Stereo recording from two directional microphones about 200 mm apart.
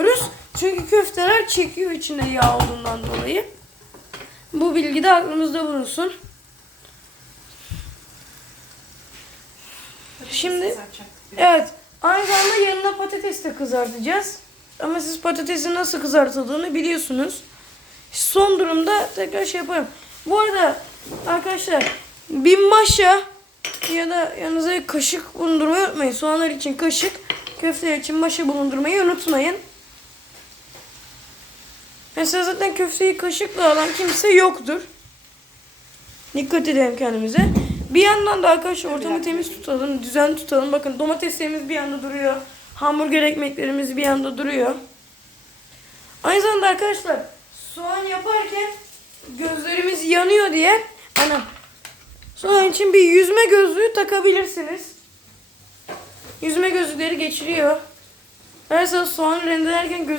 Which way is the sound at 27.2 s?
15° right (ahead or behind).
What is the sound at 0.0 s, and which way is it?
Speech, 10° left (ahead or behind).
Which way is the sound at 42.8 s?
Centre (ahead or behind).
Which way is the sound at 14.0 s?
Centre (ahead or behind).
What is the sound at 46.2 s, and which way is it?
Speech, centre (ahead or behind).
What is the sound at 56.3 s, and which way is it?
Speech, 5° left (ahead or behind).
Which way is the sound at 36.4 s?
Centre (ahead or behind).